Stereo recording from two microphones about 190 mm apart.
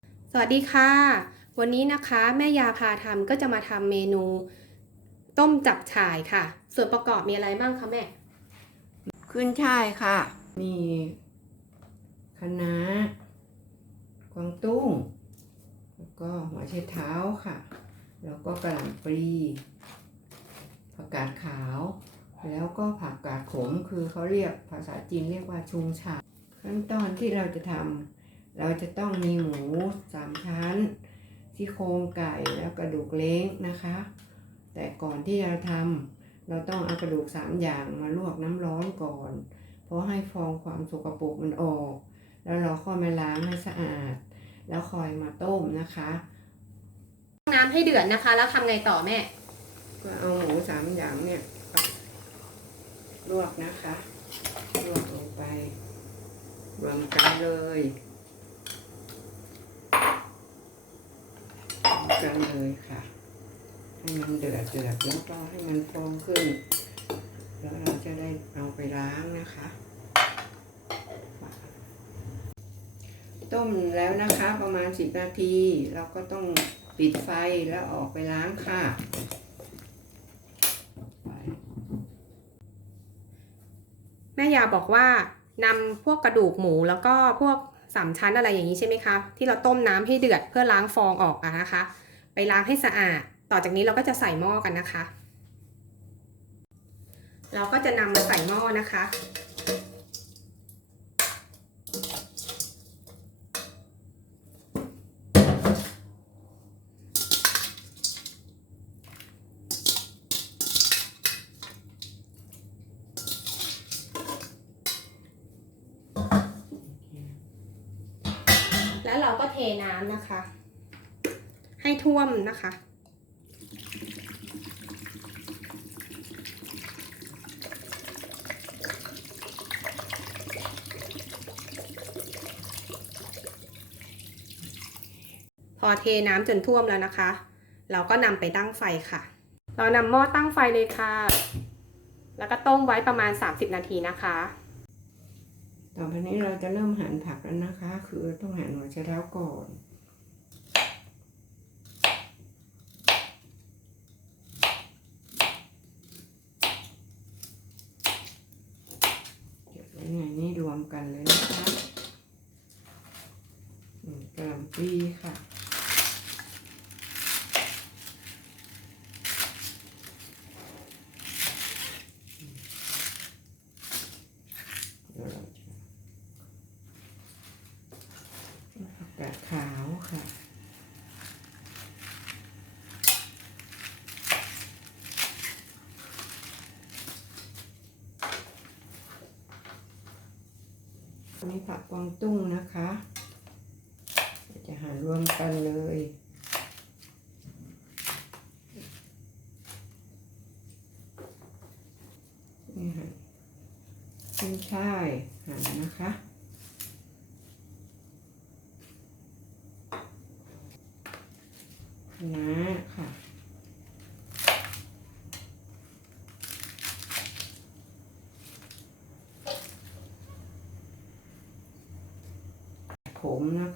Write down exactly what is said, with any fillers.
สวัสดีค่ะวันนี้นะคะแม่ยาพาทำก็จะมาทำเมนูต้มจับฉ่ายค่ะส่วนประกอบมีอะไรบ้างคะแม่ขึ้นช่ายค่ะมีคะน้ากวางตุ้งแล้วก็หัวไชเท้าค่ะแล้วก็กระหล่ำปลีผักกาดขาวแล้วก็ผักกาดขมคือเขาเรียกภาษาจีนเรียกว่าชุงฉ่ายขั้นตอนที่เราจะทำเราจะต้องมีหมูสามชั้นซี่โครงไก่แล้วกระดูกเล้งนะคะแต่ก่อนที่จะทำเราต้องเอากระดูกสามอย่างมาลวกน้ำร้อนก่อนเพราะให้ฟองความสกปรกมันออกแล้วเราค่อยมาล้างให้สะอาดแล้วคอยมาต้มนะคะน้ำให้เดือดนะคะแล้วทำไงต่อแม่ก็เอาหมูสามอย่างเนี่ยลวกนะคะลวกลงไปรวมกันเลยกันเลยค่ะให้มันเดือดเดือดแล้วก็ให้มันฟองขึ้นแล้วเราจะได้เอาไปล้างนะคะต้มแล้วนะคะประมาณสิบนาทีเราก็ต้องปิดไฟแล้วออกไปล้างค่ะแม่ยาบอกว่านำพวกกระดูกหมูแล้วก็พวกสามชั้นอะไรอย่างนี้ใช่ไหมคะที่เราต้มน้ำให้เดือดเพื่อล้างฟองออกอะนะคะไปล้างให้สะอาดต่อจากนี้เราก็จะใส่หม้อกันนะคะเราก็จะนำมาใส่หม้อนะคะแล้วเราก็เทน้ำนะคะให้ท่วมนะคะพอเทน้ำจนท่วมแล้วนะคะเราก็นำไปตั้งไฟค่ะเรานำหม้อตั้งไฟเลยค่ะแล้วก็ต้มไว้ประมาณสามสิบนาทีนะคะต่อไปนี้เราจะเริ่มหั่นผักแล้วนะคะคือต้องหั่นหัวไชเท้าก่อนเก็บไว้ไงนี่รวมกันเลยนะคะกระหล่ำปลีค่ะกาดขาวค่ะอันนี้ผักกวางตุ้งนะคะจะหั่นรวมกันเลยนี่หั่นขึ้นช่ายหั่นนะคะนะค่ะผมนะคะ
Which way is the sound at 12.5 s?
30° right (ahead or behind).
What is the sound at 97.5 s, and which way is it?
A woman's voice, 65° right (ahead or behind).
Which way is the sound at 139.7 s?
10° left (ahead or behind).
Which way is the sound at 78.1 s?
50° right (ahead or behind).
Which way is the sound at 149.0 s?
30° right (ahead or behind).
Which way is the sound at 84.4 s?
60° right (ahead or behind).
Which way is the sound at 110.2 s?
20° right (ahead or behind).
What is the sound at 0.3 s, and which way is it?
A woman's voice, 50° right (ahead or behind).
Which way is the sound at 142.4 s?
5° left (ahead or behind).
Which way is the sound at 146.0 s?
30° right (ahead or behind).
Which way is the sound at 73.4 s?
50° right (ahead or behind).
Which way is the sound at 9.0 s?
5° left (ahead or behind).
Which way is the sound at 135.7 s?
50° right (ahead or behind).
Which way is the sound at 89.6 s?
55° right (ahead or behind).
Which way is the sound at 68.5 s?
50° right (ahead or behind).